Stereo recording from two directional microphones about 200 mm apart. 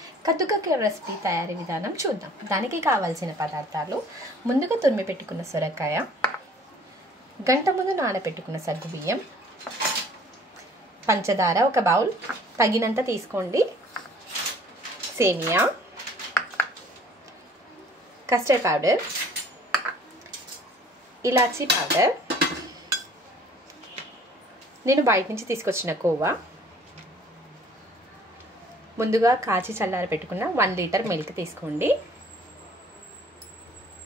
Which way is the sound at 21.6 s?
15° right (ahead or behind).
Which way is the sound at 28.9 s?
15° right (ahead or behind).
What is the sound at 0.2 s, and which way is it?
Speech, 15° right (ahead or behind).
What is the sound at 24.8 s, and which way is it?
A woman's voice, 15° right (ahead or behind).